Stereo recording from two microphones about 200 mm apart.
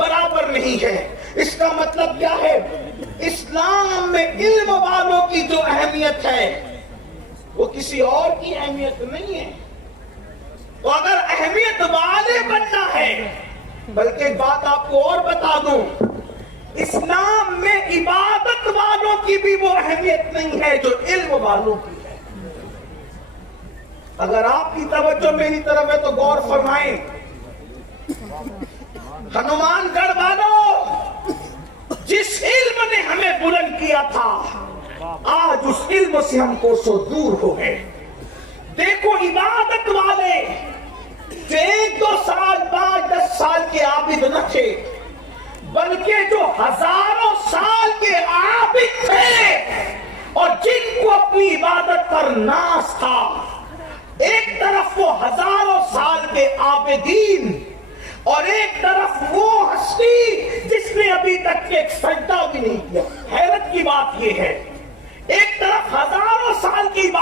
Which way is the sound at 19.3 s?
Centre (ahead or behind).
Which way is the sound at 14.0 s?
Centre (ahead or behind).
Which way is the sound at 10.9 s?
Centre (ahead or behind).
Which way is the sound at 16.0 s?
25° right (ahead or behind).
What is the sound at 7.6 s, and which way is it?
Speech, centre (ahead or behind).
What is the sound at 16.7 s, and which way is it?
Speech, centre (ahead or behind).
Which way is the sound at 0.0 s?
Centre (ahead or behind).